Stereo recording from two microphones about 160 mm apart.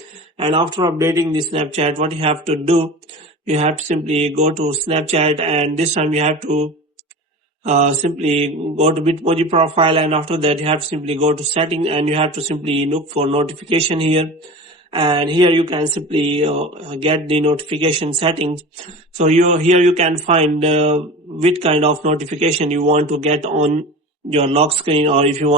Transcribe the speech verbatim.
And after updating the Snapchat, what you have to do, you have to simply go to Snapchat, and this time you have to uh, simply go to Bitmoji profile, and after that you have to simply go to setting, and you have to simply look for notification here. And here you can simply uh, get the notification settings. So you here you can find uh, which kind of notification you want to get on your lock screen, or if you want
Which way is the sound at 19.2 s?
50° right (ahead or behind).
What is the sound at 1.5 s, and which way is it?
Speech, 40° right (ahead or behind).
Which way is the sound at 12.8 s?
40° right (ahead or behind).